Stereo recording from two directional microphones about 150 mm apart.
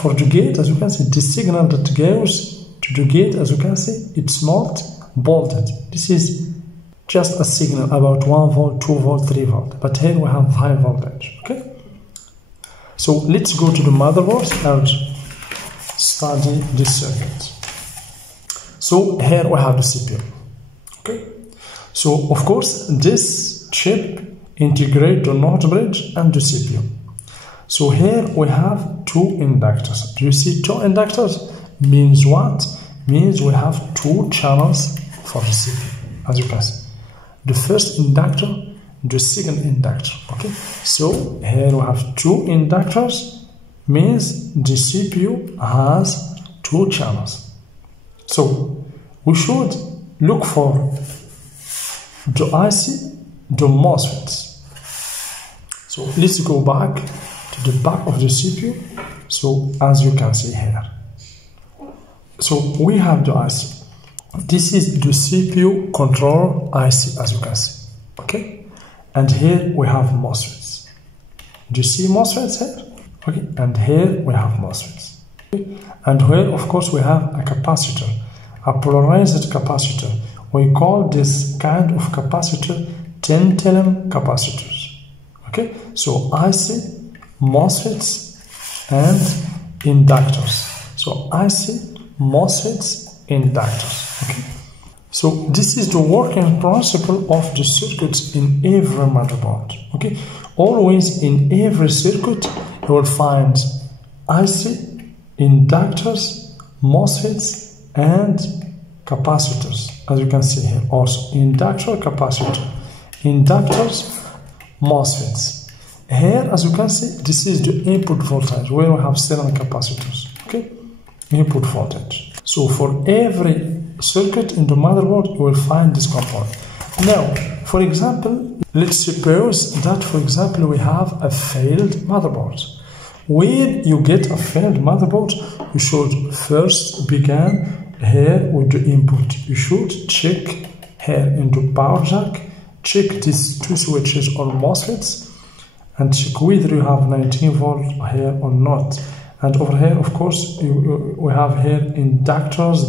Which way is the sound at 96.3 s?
35° left (ahead or behind).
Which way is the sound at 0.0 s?
20° left (ahead or behind).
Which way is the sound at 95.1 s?
20° left (ahead or behind).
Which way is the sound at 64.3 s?
20° left (ahead or behind).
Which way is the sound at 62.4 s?
30° left (ahead or behind).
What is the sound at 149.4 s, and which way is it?
Speech, 20° left (ahead or behind).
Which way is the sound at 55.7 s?
25° left (ahead or behind).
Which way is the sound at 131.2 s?
30° left (ahead or behind).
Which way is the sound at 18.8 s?
30° left (ahead or behind).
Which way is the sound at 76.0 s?
25° left (ahead or behind).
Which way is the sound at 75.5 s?
Centre (ahead or behind).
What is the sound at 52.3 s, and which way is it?
A man's voice, 20° left (ahead or behind).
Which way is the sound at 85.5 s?
25° left (ahead or behind).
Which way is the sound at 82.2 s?
25° left (ahead or behind).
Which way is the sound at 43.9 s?
20° left (ahead or behind).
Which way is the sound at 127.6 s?
30° left (ahead or behind).